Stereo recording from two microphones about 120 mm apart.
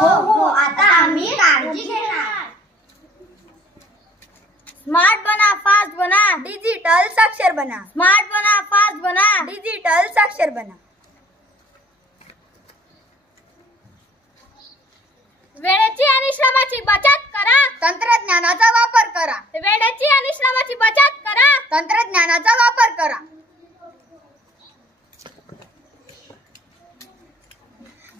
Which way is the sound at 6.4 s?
10° right (ahead or behind).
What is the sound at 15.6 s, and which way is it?
Speech, 10° right (ahead or behind).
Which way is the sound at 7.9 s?
15° left (ahead or behind).